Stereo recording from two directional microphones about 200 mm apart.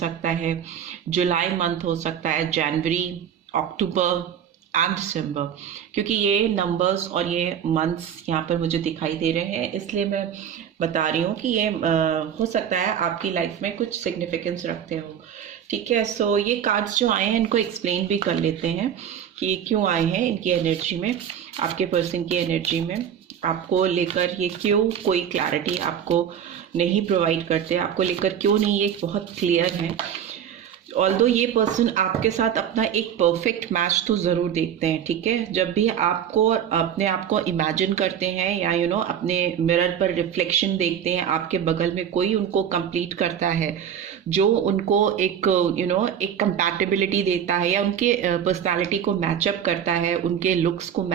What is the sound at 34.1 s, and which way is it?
Speech, 35° right (ahead or behind).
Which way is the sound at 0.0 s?
40° right (ahead or behind).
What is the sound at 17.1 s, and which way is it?
Speech, 40° right (ahead or behind).